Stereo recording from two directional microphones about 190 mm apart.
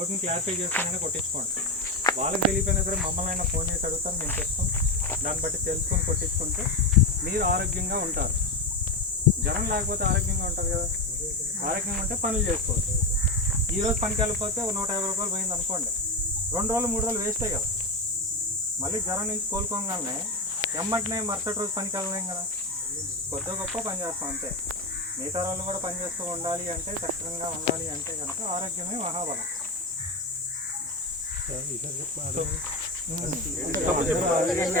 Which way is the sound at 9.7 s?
55° right (ahead or behind).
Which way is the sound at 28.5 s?
30° right (ahead or behind).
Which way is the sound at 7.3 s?
55° right (ahead or behind).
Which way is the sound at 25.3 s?
25° right (ahead or behind).